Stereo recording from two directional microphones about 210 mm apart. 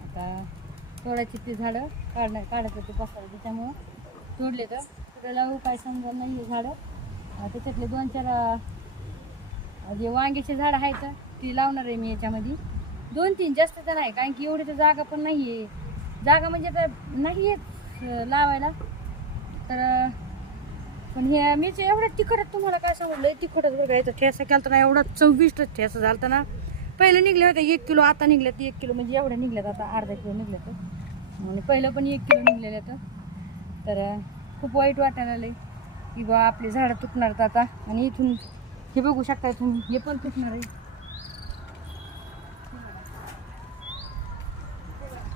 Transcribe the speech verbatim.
आता तोडायची ती झाडं काढणार काढायचं ते पसारा त्याच्यामुळं तोडले तर पुढे लावू काय समजा नाही आहे झाडं. त्याच्यातले दोन चार जे वांग्याचे झाडं आहेत ती लावणार आहे मी याच्यामध्ये. दोन तीन जास्त तर नाही कारण की एवढी तर जागा पण नाही आहे. जागा म्हणजे तर नाही आहे लावायला तर. पण हे मिरच्या एवढ्या तिखटच तुम्हाला काय सांगू लय तिखटच बघायचं. ठेसा केला तर ना एवढा चव्वीसच ठेसा झाला ना. पहिले निघले होते एक किलो आता निघल्यात एक किलो म्हणजे एवढ्या निघल्यात आता अर्धा किलो निघल्यात. आणि पहिलं पण एक किलो निघलेलं तर तर खूप वाईट वाटायला लागलं की बा आपली झाडं तुटणार तर आता. आणि इथून हे बघू शकता तुम्ही हे पण तुटणार आहे.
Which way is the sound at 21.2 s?
15° right (ahead or behind).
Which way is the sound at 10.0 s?
20° right (ahead or behind).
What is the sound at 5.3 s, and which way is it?
Speech, 15° right (ahead or behind).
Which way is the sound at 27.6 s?
45° right (ahead or behind).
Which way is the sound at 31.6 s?
20° right (ahead or behind).